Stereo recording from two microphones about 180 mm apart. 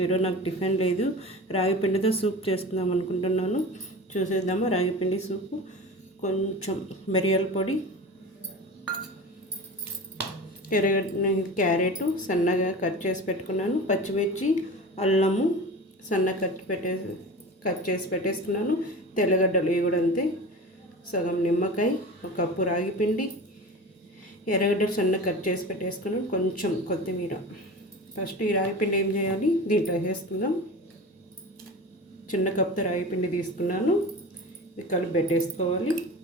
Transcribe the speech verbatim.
ఈరోజు నాకు టిఫిన్ లేదు, రాగి పిండితో సూప్ చేస్తున్నాం అనుకుంటున్నాను. చూసేద్దామా రాగి పిండి సూపు. కొంచెం మిరియాల పొడి, ఎర్రగడ్డ, క్యారెట్ సన్నగా కట్ చేసి పెట్టుకున్నాను, పచ్చిమిర్చి, అల్లము సన్నగా కట్ పెట్టే కట్ చేసి పెట్టేసుకున్నాను, తెల్లగడ్డలు ఇవి కూడా అంతే, సగం నిమ్మకాయ, ఒక కప్పు రాగి పిండి, ఎర్రగడ్డలు సన్నగా కట్ చేసి పెట్టేసుకున్నాను, కొంచెం కొత్తిమీర. ఫస్ట్ ఈ రాగి పిండి ఏం చేయాలి, దీంట్లో వేసుకుందాం. చిన్న కప్తో రాగి పిండి తీసుకున్నాను, ఇది కలిపి పెట్టేసుకోవాలి.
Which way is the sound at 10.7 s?
50° left (ahead or behind).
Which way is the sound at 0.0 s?
35° left (ahead or behind).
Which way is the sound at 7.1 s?
30° left (ahead or behind).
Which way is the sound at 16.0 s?
45° left (ahead or behind).